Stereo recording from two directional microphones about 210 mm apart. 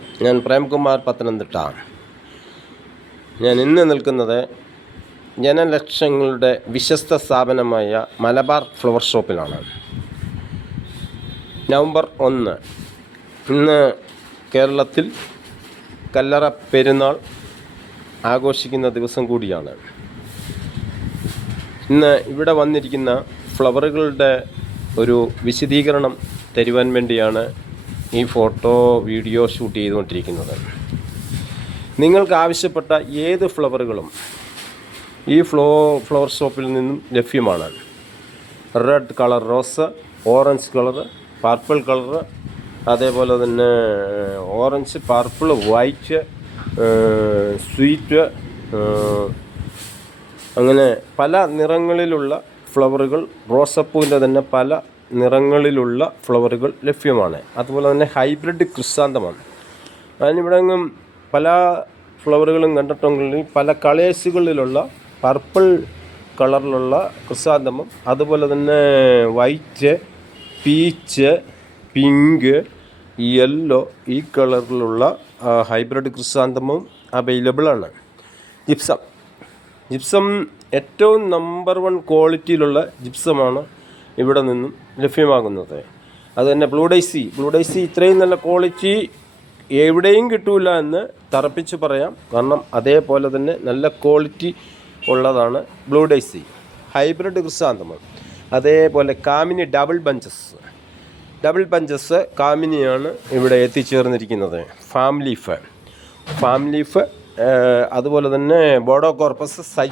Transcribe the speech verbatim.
ഞാൻ പ്രേംകുമാർ പത്തനംതിട്ട. ഞാൻ ഇന്ന് നിൽക്കുന്നത് ജനലക്ഷങ്ങളുടെ വിശ്വസ്ത സ്ഥാപനമായ മലബാർ ഫ്ലവർ ഷോപ്പിലാണ്. നവംബർ ഒന്ന് ഇന്ന് കേരളത്തിൽ കല്ലറ പെരുന്നാൾ ആഘോഷിക്കുന്ന ദിവസം കൂടിയാണ്. ഇന്ന് ഇവിടെ വന്നിരിക്കുന്ന ഫ്ലവറുകളുടെ ഒരു വിശദീകരണം തരുവാൻ വേണ്ടിയാണ് ഈ ഫോട്ടോ വീഡിയോ ഷൂട്ട് ചെയ്തുകൊണ്ടിരിക്കുന്നത്. നിങ്ങൾക്ക് ആവശ്യപ്പെട്ട ഏത് ഫ്ലവറുകളും ഈ ഫ്ലോ ഫ്ലവർ ഷോപ്പിൽ നിന്നും ലഭ്യമാണ്. Red colour rose, orange colour, purple colour, അതേപോലെ തന്നെ ഓറഞ്ച്, പർപ്പിൾ, വൈറ്റ്, സ്വീറ്റ്, അങ്ങനെ പല നിറങ്ങളിലുള്ള ഫ്ലവറുകൾ, റോസപ്പൂവിൻ്റെ തന്നെ പല നിറങ്ങളിലുള്ള ഫ്ലവറുകൾ ലഭ്യമാണ്. അതുപോലെ തന്നെ ഹൈബ്രിഡ് ക്രിസാന്തമാണ്. ഞാനിവിടെങ്ങും പല ഫ്ലവറുകളും കണ്ടിട്ടുണ്ടെങ്കിൽ പല കളേഴ്സുകളിലുള്ള പർപ്പിൾ കളറിലുള്ള ക്രിസാന്തമം, അതുപോലെ തന്നെ വൈറ്റ്, പീച്ച്, പിങ്ക്, യെല്ലോ ഈ കളറിലുള്ള ഹൈബ്രിഡ് ക്രിസാന്തമം അവൈലബിളാണ്. ജിപ്സം ജിപ്സം ഏറ്റവും നമ്പർ വൺ ക്വാളിറ്റിയിലുള്ള ജിപ്സമാണ് ഇവിടെ നിന്നും ലഭ്യമാകുന്നത്. അതുതന്നെ ബ്ലൂ ഡൈസി ബ്ലൂ ഡൈസി ഇത്രയും നല്ല ക്വാളിറ്റി എവിടെയും കിട്ടൂല എന്ന് തറപ്പിച്ച് പറയാം. കാരണം അതേപോലെ തന്നെ നല്ല ക്വാളിറ്റി ഉള്ളതാണ് ബ്ലൂ ഡൈസി. ഹൈബ്രിഡ് ക്രിസാന്തമം, അതേപോലെ കാമിനി ഡബിൾ ബഞ്ചസ് ഡബിൾ ബഞ്ചസ് കാമിനിയാണ് ഇവിടെ എത്തിച്ചേർന്നിരിക്കുന്നത്. ഫാം ലീഫ് ഫാം ലീഫ് അതുപോലെ തന്നെ ബോഡോ കോർപ്പസ്,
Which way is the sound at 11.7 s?
5° left (ahead or behind).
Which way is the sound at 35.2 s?
Centre (ahead or behind).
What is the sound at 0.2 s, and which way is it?
Speech, 5° left (ahead or behind).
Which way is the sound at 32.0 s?
Centre (ahead or behind).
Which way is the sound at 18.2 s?
Centre (ahead or behind).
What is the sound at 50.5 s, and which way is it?
Speech, centre (ahead or behind).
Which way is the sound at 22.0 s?
Centre (ahead or behind).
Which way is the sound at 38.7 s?
Centre (ahead or behind).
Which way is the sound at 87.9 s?
Centre (ahead or behind).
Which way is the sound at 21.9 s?
5° left (ahead or behind).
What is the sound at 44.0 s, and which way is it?
Speech, 5° left (ahead or behind).